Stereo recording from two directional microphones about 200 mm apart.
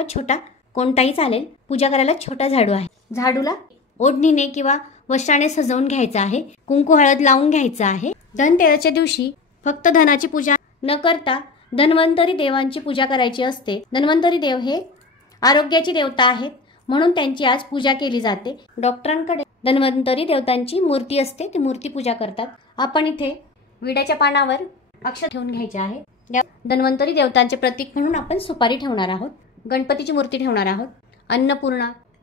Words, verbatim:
छोटा कोणताही चालेल, पूजा करायला छोटा झाडू आहे. झाडूला ओढणीने किंवा वस्त्राने सजवून घ्यायचं आहे, कुंकू हळद लावून घ्यायचं आहे. धनतेरसच्या दिवशी फक्त धनाची पूजा न करता धन्वंतरी देवांची पूजा करायची असते. धन्वंतरी देव हे आरोग्याची देवता आहेत, म्हणून त्यांची आज पूजा केली जाते. डॉक्टरांकडे धन्वंतरी देवतांची मूर्ती असते, ती मूर्ती पूजा करतात. आपण इथे विड्याच्या पानावर अक्षत ठेवून घ्यायचे आहे. या धन्वंतरी देवतांचे प्रतीक म्हणून आपण सुपारी ठेवणार आहोत. गणपतीची मूर्ती ठेवणार आहोत. अन्नपूर्णा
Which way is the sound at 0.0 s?
35° left (ahead or behind).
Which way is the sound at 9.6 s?
40° left (ahead or behind).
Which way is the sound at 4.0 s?
35° left (ahead or behind).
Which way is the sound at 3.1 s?
15° left (ahead or behind).